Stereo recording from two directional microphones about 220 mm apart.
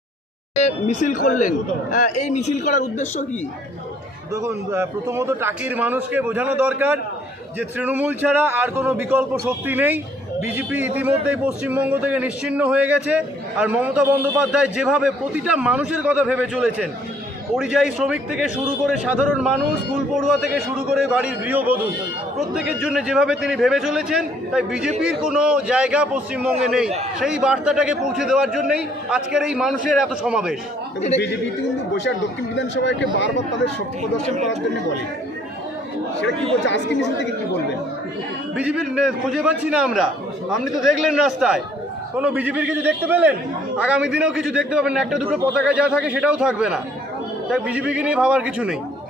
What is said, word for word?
মিছিল করলেন, এই মিছিল করার উদ্দেশ্য কি? দেখুন, প্রথমত টাকির মানুষকে বোঝানো দরকার যে তৃণমূল ছাড়া আর কোনো বিকল্প শক্তি নেই। বিজেপি ইতিমধ্যেই পশ্চিমবঙ্গ থেকে নিশ্চিহ্ন হয়ে গেছে। আর মমতা বন্দ্যোপাধ্যায় যেভাবে প্রতিটা মানুষের কথা ভেবে চলেছেন, পরিযায়ী শ্রমিক থেকে শুরু করে সাধারণ মানুষ, স্কুল পড়ুয়া থেকে শুরু করে বাড়ির গৃহবধূ, প্রত্যেকের জন্য যেভাবে তিনি ভেবে চলেছেন, তাই বিজেপির কোনো জায়গা পশ্চিমবঙ্গে নেই। সেই বার্তাটাকে পৌঁছে দেওয়ার জন্যই আজকের এই মানুষের এত সমাবেশ। বিজেপি কিন্তু বৈশাখ দক্ষিণ বিধানসভাকে বারবার তাদের শক্তি প্রদর্শন করার জন্য বলে, সেটা কি বলছে? আজকে মিছিল থেকে কি বলবেন? বিজেপির খুঁজে পাচ্ছি না আমরা। আপনি তো দেখলেন রাস্তায় কোনো বিজেপির কিছু দেখতে পেলেন? আগামী দিনেও কিছু দেখতে পাবেন না। একটা দুটো পতাকা যা থাকে সেটাও থাকবে না। তাই বিজেপিকে নিয়ে ভাবার কিছু নেই।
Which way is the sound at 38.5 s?
5° right (ahead or behind).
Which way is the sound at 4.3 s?
15° right (ahead or behind).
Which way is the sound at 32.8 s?
55° left (ahead or behind).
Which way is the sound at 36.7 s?
55° left (ahead or behind).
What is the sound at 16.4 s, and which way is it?
A man's voice, 5° right (ahead or behind).